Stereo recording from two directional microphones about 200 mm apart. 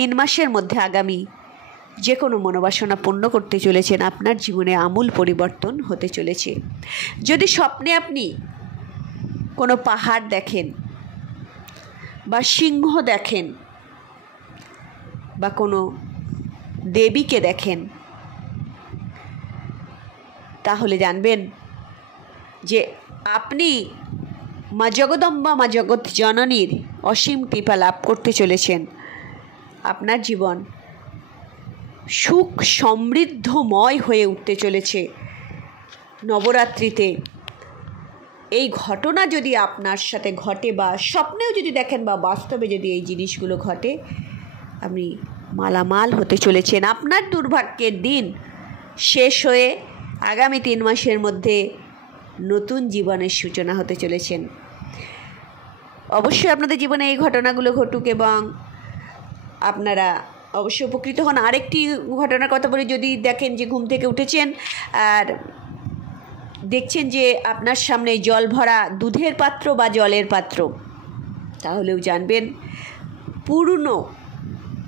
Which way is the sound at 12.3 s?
60° right (ahead or behind).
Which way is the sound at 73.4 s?
45° right (ahead or behind).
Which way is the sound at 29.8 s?
55° right (ahead or behind).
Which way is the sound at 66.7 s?
50° right (ahead or behind).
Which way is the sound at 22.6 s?
60° right (ahead or behind).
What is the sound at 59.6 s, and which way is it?
Speech, 50° right (ahead or behind).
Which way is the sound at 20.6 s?
60° right (ahead or behind).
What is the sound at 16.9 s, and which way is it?
A woman's voice, 60° right (ahead or behind).